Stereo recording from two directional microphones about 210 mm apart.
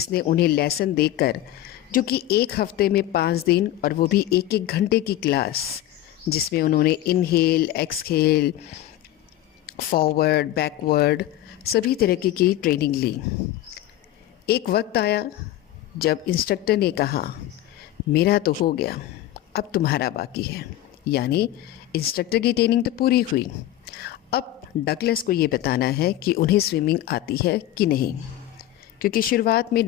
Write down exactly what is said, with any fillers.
ने उन्हें लेसन देकर, जो कि एक हफ्ते में पाँच दिन और वो भी एक एक घंटे की क्लास, जिसमें उन्होंने इनहेल, एक्सहेल, फॉरवर्ड, बैकवर्ड सभी तरह की, की ट्रेनिंग ली। एक वक्त आया जब इंस्ट्रक्टर ने कहा, मेरा तो हो गया, अब तुम्हारा बाकी है। यानी इंस्ट्रक्टर की ट्रेनिंग तो पूरी हुई, अब डगलस को ये बताना है कि उन्हें स्विमिंग आती है कि नहीं, क्योंकि शुरुआत में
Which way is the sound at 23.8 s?
50° left (ahead or behind).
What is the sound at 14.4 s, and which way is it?
A woman's voice, 45° left (ahead or behind).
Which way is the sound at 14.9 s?
50° left (ahead or behind).